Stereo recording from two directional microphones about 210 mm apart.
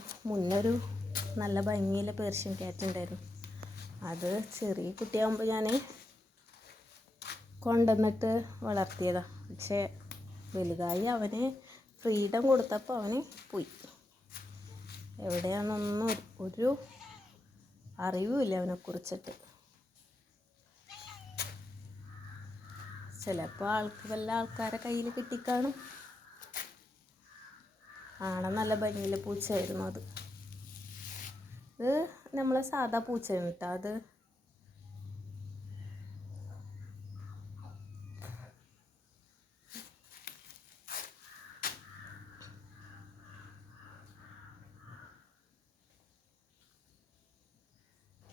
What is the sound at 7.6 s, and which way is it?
Speech, 15° right (ahead or behind).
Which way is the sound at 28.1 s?
15° right (ahead or behind).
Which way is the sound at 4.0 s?
10° right (ahead or behind).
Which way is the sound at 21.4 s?
50° left (ahead or behind).